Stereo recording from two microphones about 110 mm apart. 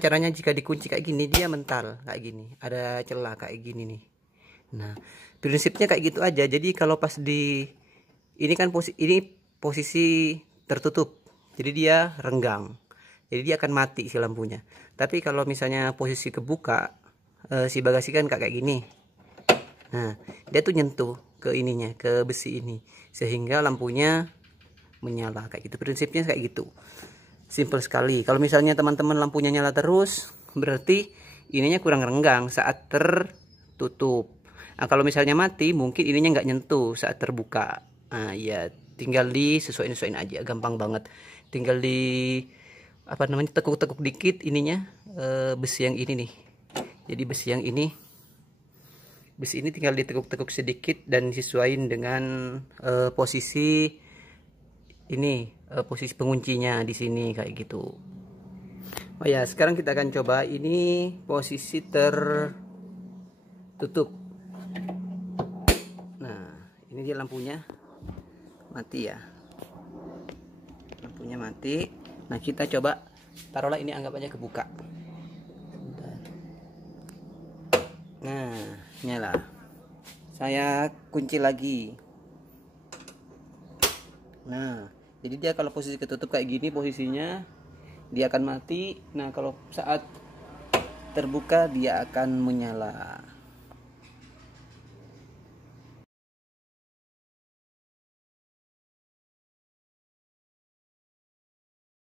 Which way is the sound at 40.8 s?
5° right (ahead or behind).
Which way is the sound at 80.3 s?
15° right (ahead or behind).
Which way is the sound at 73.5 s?
5° right (ahead or behind).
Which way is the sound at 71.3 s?
10° left (ahead or behind).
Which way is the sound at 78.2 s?
Centre (ahead or behind).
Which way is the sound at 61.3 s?
20° left (ahead or behind).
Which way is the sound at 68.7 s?
10° left (ahead or behind).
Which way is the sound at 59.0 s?
15° left (ahead or behind).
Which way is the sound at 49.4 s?
15° right (ahead or behind).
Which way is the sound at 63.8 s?
20° left (ahead or behind).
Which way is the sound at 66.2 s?
20° left (ahead or behind).